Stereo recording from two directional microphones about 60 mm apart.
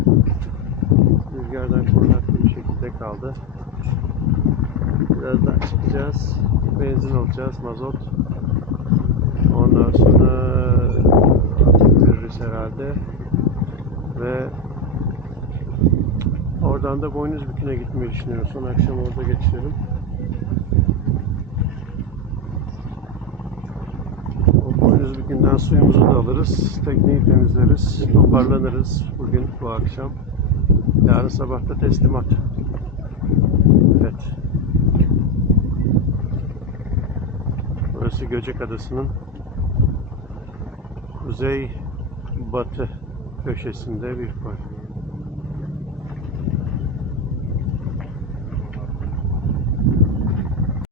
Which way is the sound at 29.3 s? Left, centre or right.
Right.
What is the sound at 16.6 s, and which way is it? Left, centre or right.
Vehicle, right.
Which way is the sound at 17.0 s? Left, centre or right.
Right.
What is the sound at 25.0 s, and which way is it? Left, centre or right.
Speech, right.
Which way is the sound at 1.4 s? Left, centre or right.
Right.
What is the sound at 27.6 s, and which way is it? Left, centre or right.
Speech, right.